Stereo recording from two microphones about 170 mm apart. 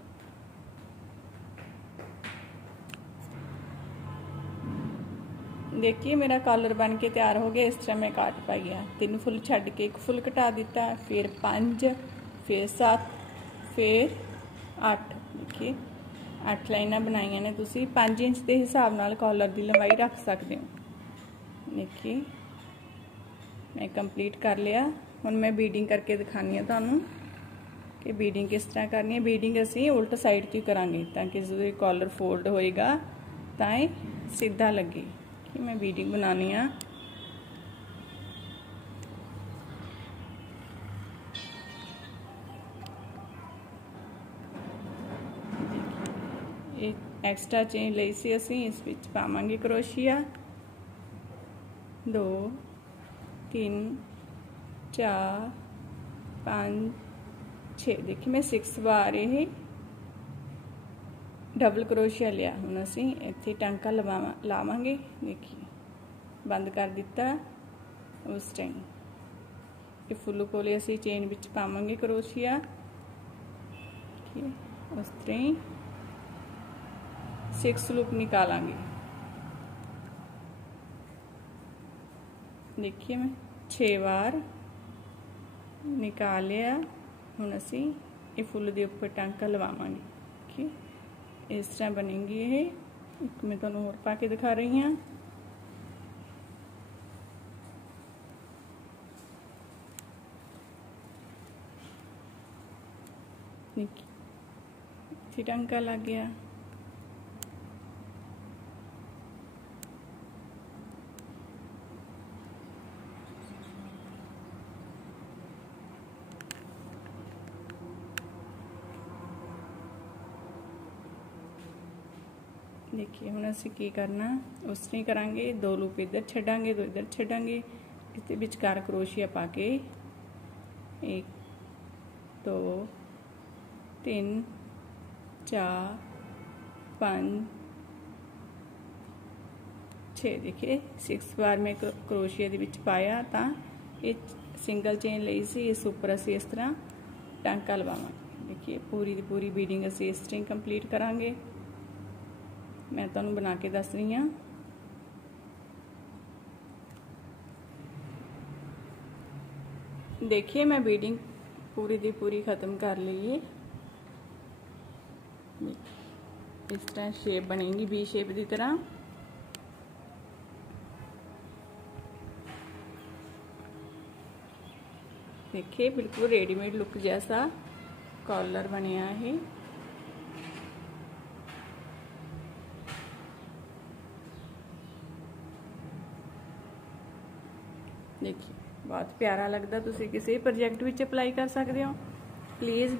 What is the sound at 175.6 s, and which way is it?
Speech, 40° left (ahead or behind).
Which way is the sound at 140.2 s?
45° left (ahead or behind).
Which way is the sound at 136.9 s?
45° left (ahead or behind).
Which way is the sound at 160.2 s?
30° left (ahead or behind).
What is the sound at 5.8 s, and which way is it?
A woman's voice, 35° left (ahead or behind).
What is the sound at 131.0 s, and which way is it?
Speech, 45° left (ahead or behind).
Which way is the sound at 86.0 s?
45° left (ahead or behind).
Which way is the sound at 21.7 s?
40° left (ahead or behind).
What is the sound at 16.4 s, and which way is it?
A woman's voice, 35° left (ahead or behind).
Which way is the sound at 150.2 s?
40° left (ahead or behind).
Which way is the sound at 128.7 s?
45° left (ahead or behind).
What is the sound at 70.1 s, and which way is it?
Speech, 35° left (ahead or behind).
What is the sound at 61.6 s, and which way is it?
A woman's voice, 35° left (ahead or behind).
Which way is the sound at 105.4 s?
40° left (ahead or behind).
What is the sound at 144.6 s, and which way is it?
A woman's voice, 35° left (ahead or behind).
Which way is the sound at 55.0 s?
35° left (ahead or behind).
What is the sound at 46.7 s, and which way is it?
A woman's voice, 35° left (ahead or behind).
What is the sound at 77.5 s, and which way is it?
Speech, 35° left (ahead or behind).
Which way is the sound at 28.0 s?
45° left (ahead or behind).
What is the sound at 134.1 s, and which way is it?
Speech, 45° left (ahead or behind).